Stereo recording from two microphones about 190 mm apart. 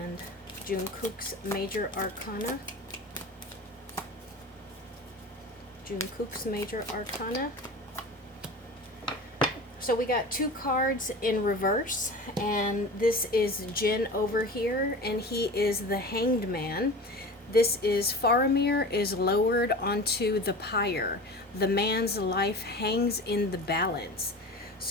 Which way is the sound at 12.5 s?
45° left (ahead or behind).